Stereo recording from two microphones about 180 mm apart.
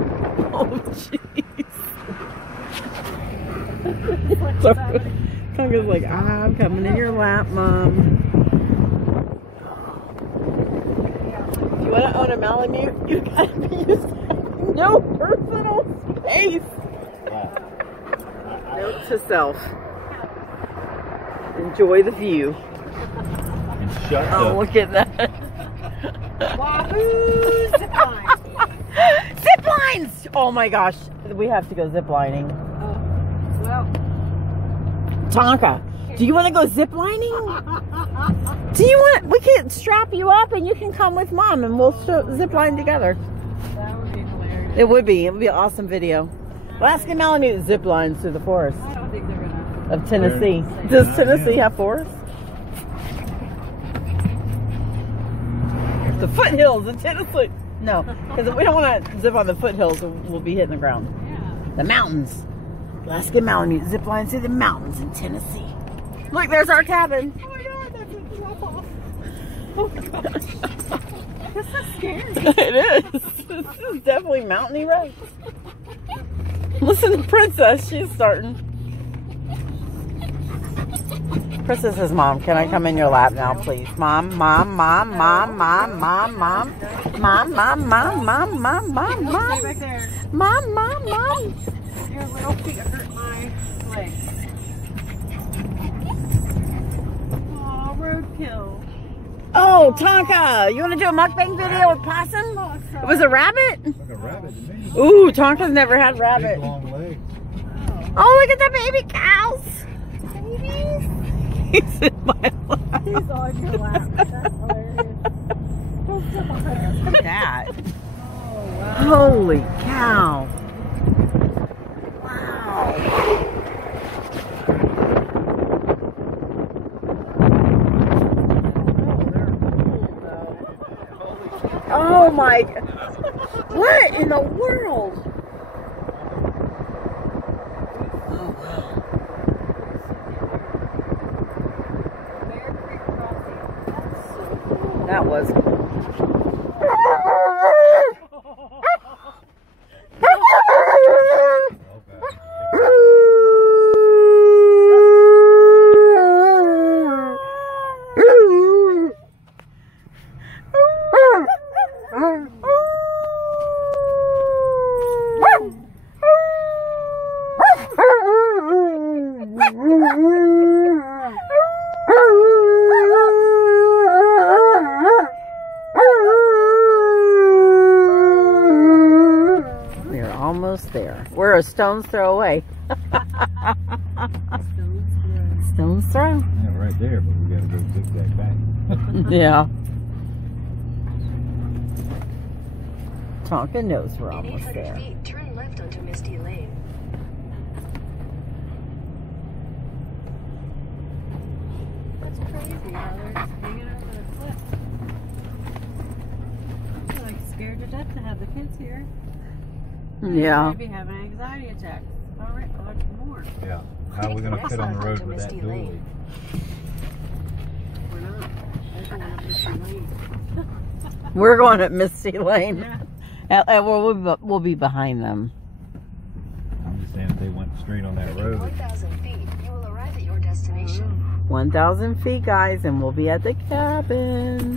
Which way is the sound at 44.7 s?
60° right (ahead or behind).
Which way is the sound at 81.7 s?
5° left (ahead or behind).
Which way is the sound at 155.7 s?
55° right (ahead or behind).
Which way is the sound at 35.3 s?
25° right (ahead or behind).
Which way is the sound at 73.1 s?
40° left (ahead or behind).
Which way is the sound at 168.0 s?
10° right (ahead or behind).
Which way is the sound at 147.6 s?
15° right (ahead or behind).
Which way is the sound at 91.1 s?
5° left (ahead or behind).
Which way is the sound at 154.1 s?
60° right (ahead or behind).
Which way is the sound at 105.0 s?
30° left (ahead or behind).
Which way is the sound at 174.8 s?
Centre (ahead or behind).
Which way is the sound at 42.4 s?
55° right (ahead or behind).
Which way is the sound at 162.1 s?
20° right (ahead or behind).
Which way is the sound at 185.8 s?
15° left (ahead or behind).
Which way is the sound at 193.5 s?
20° right (ahead or behind).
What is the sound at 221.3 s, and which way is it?
Speech, 5° left (ahead or behind).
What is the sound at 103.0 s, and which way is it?
Speech, 20° left (ahead or behind).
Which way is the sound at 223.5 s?
30° left (ahead or behind).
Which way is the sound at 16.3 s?
25° right (ahead or behind).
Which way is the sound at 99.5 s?
40° left (ahead or behind).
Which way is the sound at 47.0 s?
35° right (ahead or behind).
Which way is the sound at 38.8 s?
70° right (ahead or behind).